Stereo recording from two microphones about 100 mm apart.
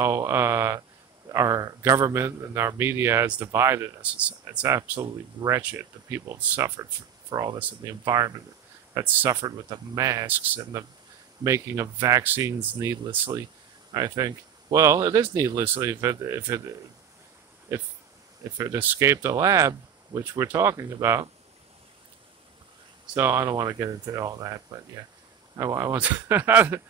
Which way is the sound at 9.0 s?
20° right (ahead or behind).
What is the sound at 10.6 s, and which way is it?
Speech, 35° right (ahead or behind).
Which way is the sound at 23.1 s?
20° right (ahead or behind).